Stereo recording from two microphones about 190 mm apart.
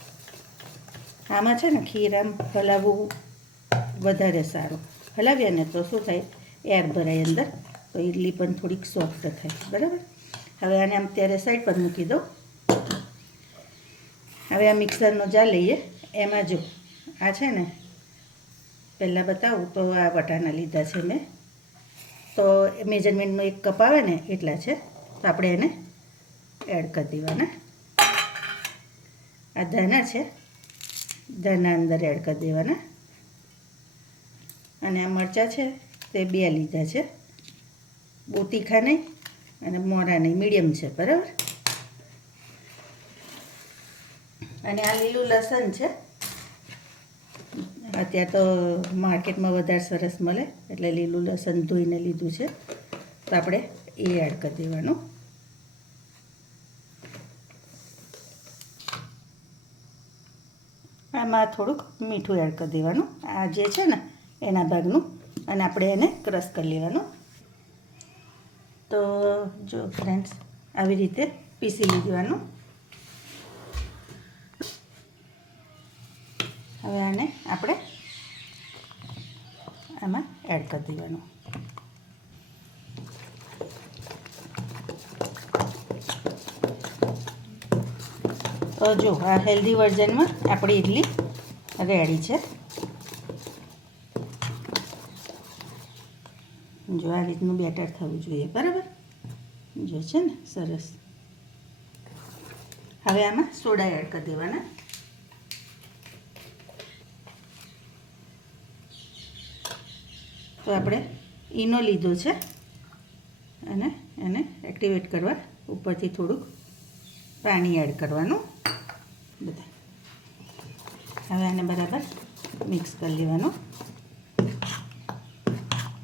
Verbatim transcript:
આમાં છે ને ખીર આમ હલાવવું વધારે સારું. હલાવ્યા ને તો શું થાય, એર ભરાય અંદર, તો ઇડલી પણ થોડીક સોફ્ટ થાય. બરાબર. હવે આને આમ ત્યારે સાઈડ પર મૂકી દો. હવે આ મિક્સરનો જાર લઈએ. એમાં જો આ છે ને, પહેલાં બતાવું તો આ વટાણા લીધા છે મેં, તો મેજરમેન્ટનો એક કપ આવે ને એટલા છે, તો આપણે એને એડ કરી દેવાના. આ ધાણા છે, ધાણા અંદર એડ કરી દેવાના. અને આ મરચાં છે તે બે લીધા છે, બહુ તીખા નહીં અને મોરા નહીં, મીડિયમ છે. બરાબર. અને આ લીલું લસણ છે, અત્યારે તો માર્કેટમાં વધારે સરસ મળે એટલે લીલું લસણ ધોઈને લીધું છે, તો આપણે એ એડ કરી દેવાનું. આમાં થોડુંક મીઠું એડ કરી દેવાનું, આ જે છે ને એના ભાગનું, અને આપણે એને ક્રશ કરી લેવાનું. તો જો ફ્રેન્ડ્સ, આવી રીતે પીસી લીધવાનું. હવે આને આપણે આમાં એડ કરી દેવાનું. તો જો આ હેલ્ધી વર્ઝનમાં આપણી ઇડલી રેડી છે. જો આ રીતનું બેટર થવું જોઈએ. બરાબર. જો છે ને સરસ. હવે આમાં સોડા એડ કરી દેવાના. તો આપણે ઈનો લીધો છે અને એને એક્ટિવેટ કરવા ઉપરથી થોડુંક પાણી એડ કરવાનું. બધા હવે આને બરાબર મિક્સ કરી લેવાનું.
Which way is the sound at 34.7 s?
40° left (ahead or behind).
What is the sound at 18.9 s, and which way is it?
Speech, 45° left (ahead or behind).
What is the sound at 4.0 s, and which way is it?
Speech, 35° left (ahead or behind).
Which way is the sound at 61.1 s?
25° left (ahead or behind).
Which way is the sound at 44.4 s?
50° left (ahead or behind).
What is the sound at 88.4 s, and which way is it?
Speech, 25° left (ahead or behind).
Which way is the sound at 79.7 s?
30° left (ahead or behind).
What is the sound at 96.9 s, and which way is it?
A woman's voice, 20° left (ahead or behind).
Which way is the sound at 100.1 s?
35° left (ahead or behind).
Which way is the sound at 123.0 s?
30° left (ahead or behind).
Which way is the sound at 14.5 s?
40° left (ahead or behind).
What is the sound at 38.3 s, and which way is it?
A woman's voice, 50° left (ahead or behind).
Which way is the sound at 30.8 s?
25° left (ahead or behind).